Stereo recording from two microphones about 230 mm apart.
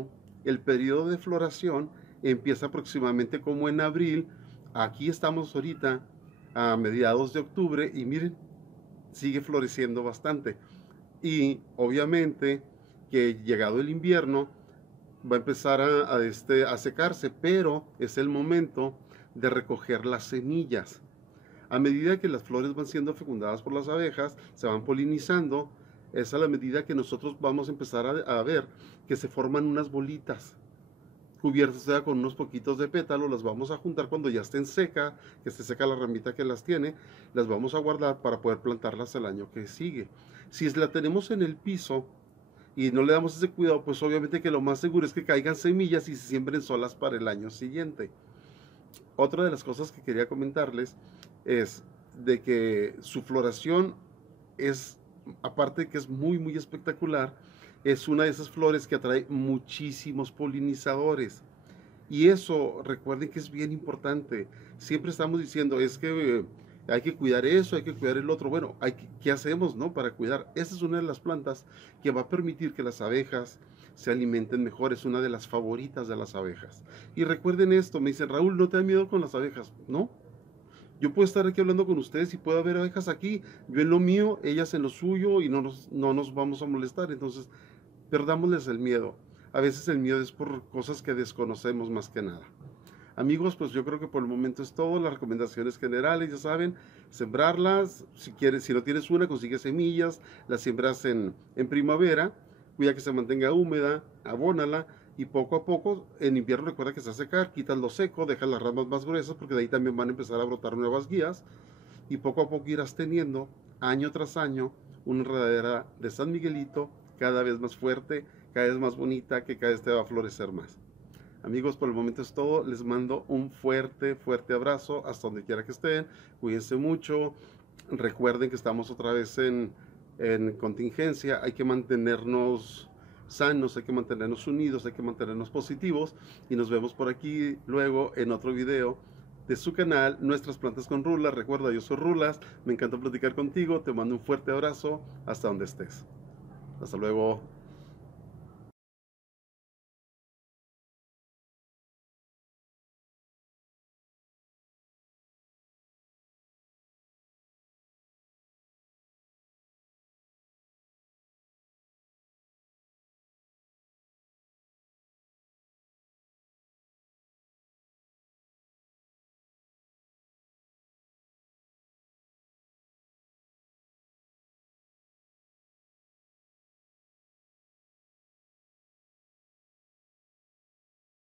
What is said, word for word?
El periodo de floración empieza aproximadamente como en abril. Aquí estamos ahorita a mediados de octubre y miren, sigue floreciendo bastante. Y obviamente que llegado el invierno va a empezar a, a, este, a secarse, pero es el momento de recoger las semillas. A medida que las flores van siendo fecundadas por las abejas, se van polinizando, es a la medida que nosotros vamos a empezar a, a ver que se forman unas bolitas cubiertas ya con unos poquitos de pétalo. Las vamos a juntar cuando ya estén secas, que esté seca la ramita que las tiene, las vamos a guardar para poder plantarlas el año que sigue. Si la tenemos en el piso y no le damos ese cuidado, pues obviamente que lo más seguro es que caigan semillas y se siembren solas para el año siguiente. Otra de las cosas que quería comentarles es de que su floración es, aparte de que es muy muy espectacular, es una de esas flores que atrae muchísimos polinizadores. Y eso, recuerden que es bien importante. Siempre estamos diciendo, es que eh, hay que cuidar eso, hay que cuidar el otro. Bueno, hay que, ¿qué hacemos, no? Para cuidar. Esa es una de las plantas que va a permitir que las abejas se alimenten mejor. Es una de las favoritas de las abejas. Y recuerden esto, me dicen, Raúl, ¿no te da miedo con las abejas? No. Yo puedo estar aquí hablando con ustedes y puede haber abejas aquí, yo en lo mío, ellas en lo suyo, y no nos, no nos vamos a molestar. Entonces, perdámosles el miedo. A veces el miedo es por cosas que desconocemos más que nada. Amigos, pues yo creo que por el momento es todo. Las recomendaciones generales, ya saben, sembrarlas. Si quieres, si no tienes una, consigue semillas, las siembras en, en primavera, cuida que se mantenga húmeda, abónala. Y poco a poco, en invierno recuerda que se va a secar, quitas lo seco, dejas las ramas más gruesas porque de ahí también van a empezar a brotar nuevas guías. Y poco a poco irás teniendo, año tras año, una enredadera de San Miguelito cada vez más fuerte, cada vez más bonita, que cada vez te va a florecer más. Amigos, por el momento es todo. Les mando un fuerte, fuerte abrazo hasta donde quiera que estén. Cuídense mucho. Recuerden que estamos otra vez en, en contingencia. Hay que mantenernos sanos, hay que mantenernos unidos, hay que mantenernos positivos, y nos vemos por aquí luego en otro video de su canal, Nuestras Plantas con Rulas. Recuerda, yo soy Rulas, me encanta platicar contigo, te mando un fuerte abrazo hasta donde estés. Hasta luego.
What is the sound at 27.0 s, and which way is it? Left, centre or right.
Speech, right.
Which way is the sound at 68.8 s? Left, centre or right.
Right.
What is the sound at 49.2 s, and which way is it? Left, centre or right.
Speech, right.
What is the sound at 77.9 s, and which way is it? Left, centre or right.
Speech, right.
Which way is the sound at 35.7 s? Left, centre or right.
Right.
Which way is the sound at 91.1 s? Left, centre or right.
Right.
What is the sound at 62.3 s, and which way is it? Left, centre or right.
Speech, right.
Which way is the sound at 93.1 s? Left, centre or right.
Right.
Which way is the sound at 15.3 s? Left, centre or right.
Right.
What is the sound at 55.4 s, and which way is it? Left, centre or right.
Speech, right.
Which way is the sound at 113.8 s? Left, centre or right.
Right.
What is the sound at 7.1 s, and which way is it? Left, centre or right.
Speech, right.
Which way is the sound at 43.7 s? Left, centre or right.
Right.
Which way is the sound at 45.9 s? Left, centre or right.
Right.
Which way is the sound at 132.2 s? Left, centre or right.
Right.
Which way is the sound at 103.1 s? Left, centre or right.
Right.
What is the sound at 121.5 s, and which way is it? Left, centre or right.
Speech, right.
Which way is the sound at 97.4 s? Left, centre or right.
Right.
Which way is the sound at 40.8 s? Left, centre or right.
Right.